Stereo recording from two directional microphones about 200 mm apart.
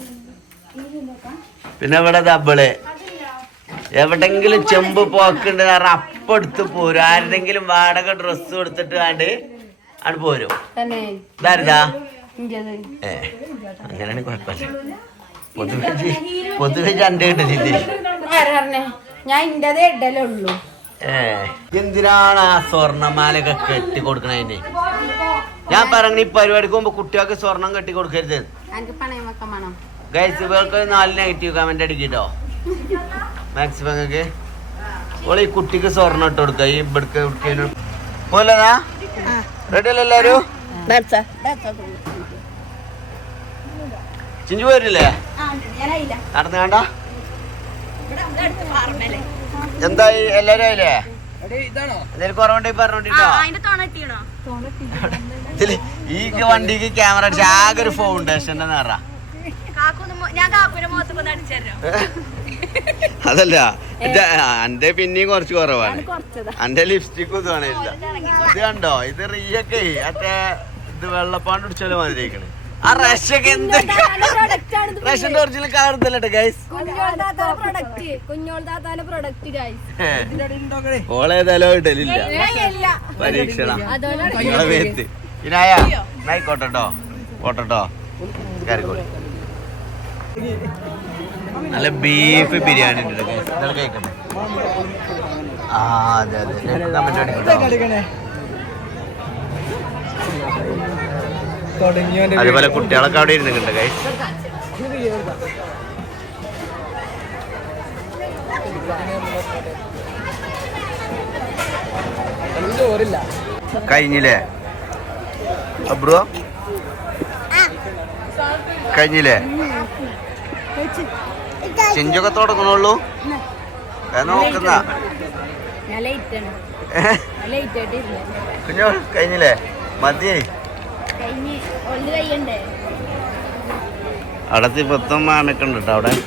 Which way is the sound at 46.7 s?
20° left (ahead or behind).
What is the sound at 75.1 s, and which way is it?
Speech, 20° left (ahead or behind).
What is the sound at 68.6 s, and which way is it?
A man's voice, 5° left (ahead or behind).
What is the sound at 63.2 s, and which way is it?
A man's voice, 35° left (ahead or behind).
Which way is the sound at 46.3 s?
5° right (ahead or behind).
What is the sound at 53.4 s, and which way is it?
Speech, 25° left (ahead or behind).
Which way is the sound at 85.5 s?
5° left (ahead or behind).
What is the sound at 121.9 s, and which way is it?
Speech, 20° left (ahead or behind).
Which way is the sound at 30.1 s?
5° right (ahead or behind).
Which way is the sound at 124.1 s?
15° left (ahead or behind).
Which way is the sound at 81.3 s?
10° right (ahead or behind).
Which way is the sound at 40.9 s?
50° left (ahead or behind).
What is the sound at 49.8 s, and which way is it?
A man's voice, 15° left (ahead or behind).